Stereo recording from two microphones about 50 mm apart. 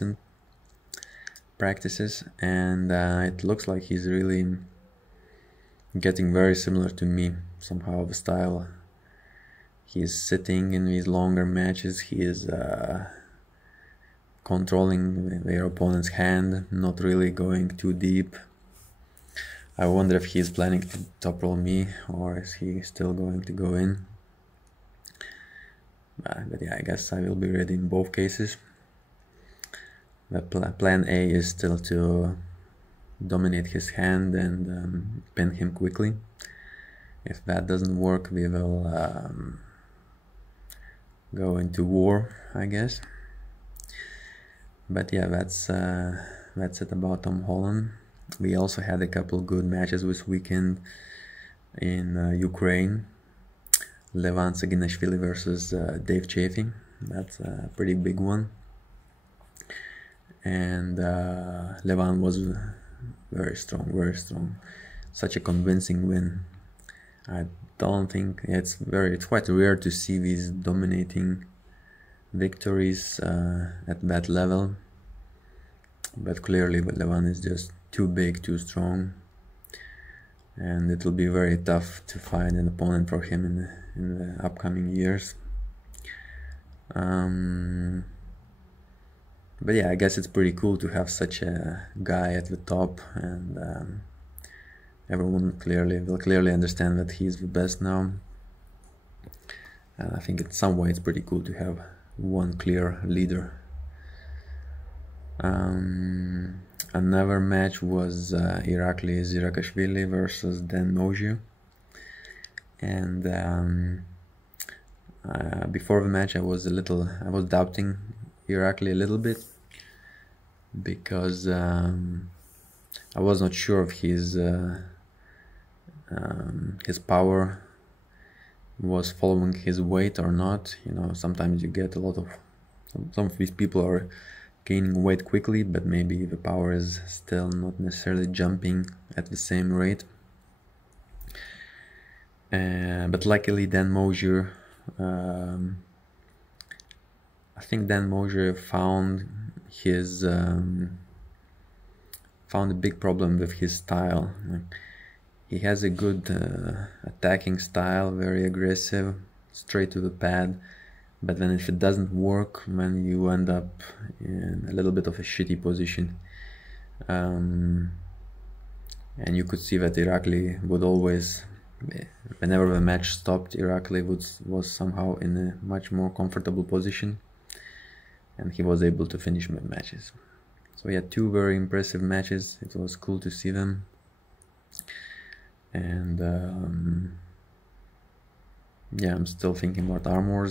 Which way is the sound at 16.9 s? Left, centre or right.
Left.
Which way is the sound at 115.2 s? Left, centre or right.
Centre.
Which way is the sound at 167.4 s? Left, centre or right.
Centre.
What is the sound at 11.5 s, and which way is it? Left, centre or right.
Speech, left.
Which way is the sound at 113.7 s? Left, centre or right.
Centre.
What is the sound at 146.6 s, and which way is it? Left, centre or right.
Squish, left.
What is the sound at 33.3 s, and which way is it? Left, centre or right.
Speech, left.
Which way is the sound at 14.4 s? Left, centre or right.
Left.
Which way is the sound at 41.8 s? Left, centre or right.
Centre.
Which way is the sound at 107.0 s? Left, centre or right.
Left.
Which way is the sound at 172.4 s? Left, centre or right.
Left.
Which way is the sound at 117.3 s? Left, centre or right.
Left.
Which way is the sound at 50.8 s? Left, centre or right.
Left.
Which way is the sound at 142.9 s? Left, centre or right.
Left.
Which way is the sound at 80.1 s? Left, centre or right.
Centre.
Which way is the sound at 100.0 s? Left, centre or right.
Centre.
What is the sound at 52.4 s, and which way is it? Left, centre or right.
Speech, left.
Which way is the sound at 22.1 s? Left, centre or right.
Centre.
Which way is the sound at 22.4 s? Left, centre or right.
Left.